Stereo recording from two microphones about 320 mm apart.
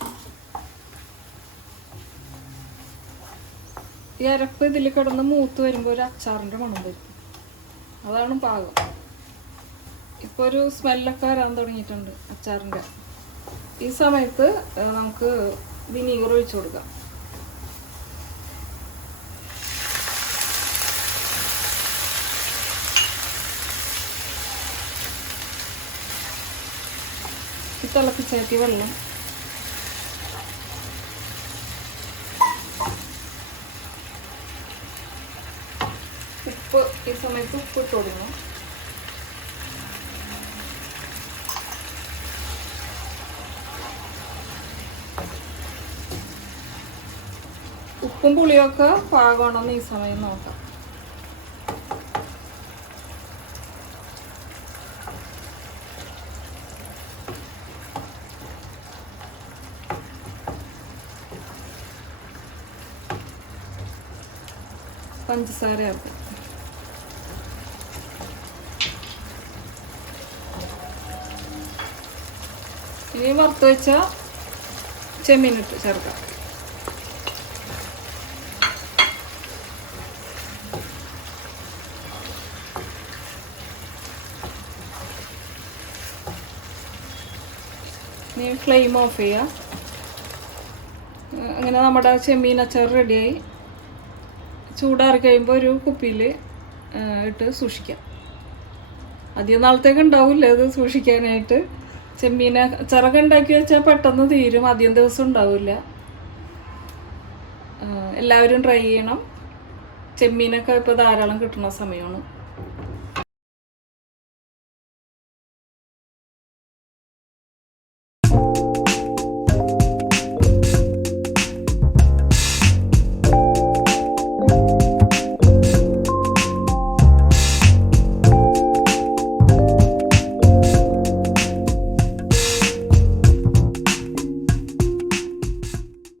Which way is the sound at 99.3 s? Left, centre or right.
Right.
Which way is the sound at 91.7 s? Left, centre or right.
Right.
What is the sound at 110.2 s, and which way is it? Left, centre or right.
A woman's voice, right.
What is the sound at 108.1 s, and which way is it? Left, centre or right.
A woman's voice, right.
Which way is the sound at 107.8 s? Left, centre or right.
Right.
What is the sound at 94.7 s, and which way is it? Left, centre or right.
A woman's voice, right.